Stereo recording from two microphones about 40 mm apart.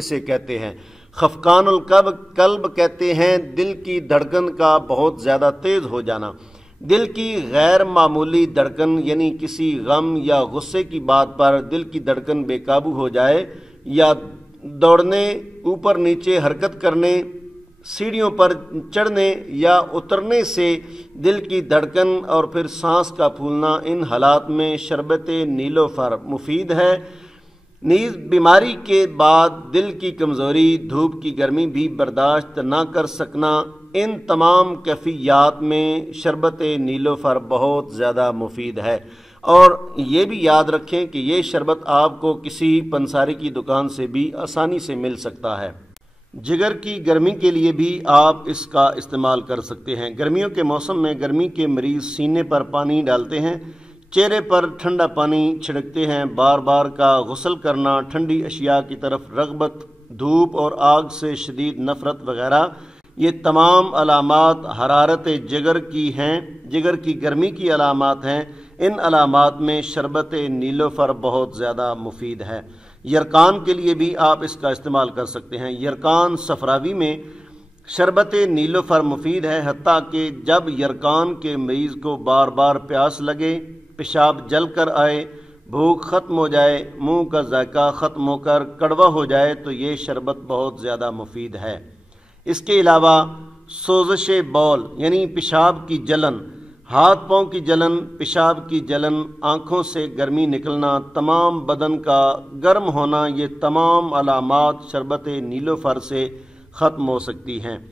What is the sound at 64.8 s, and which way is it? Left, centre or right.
A man's voice, centre.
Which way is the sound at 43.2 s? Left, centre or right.
Centre.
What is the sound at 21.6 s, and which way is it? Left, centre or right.
Speech, centre.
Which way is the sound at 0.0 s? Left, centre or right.
Centre.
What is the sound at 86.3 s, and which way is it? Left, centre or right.
A man's voice, right.